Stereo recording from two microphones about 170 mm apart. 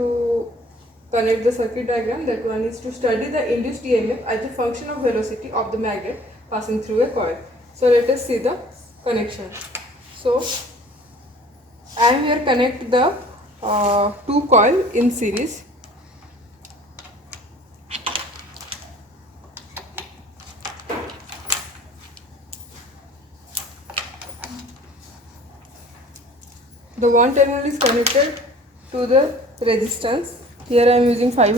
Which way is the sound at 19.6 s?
10° right (ahead or behind).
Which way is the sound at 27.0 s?
45° right (ahead or behind).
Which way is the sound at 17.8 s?
35° right (ahead or behind).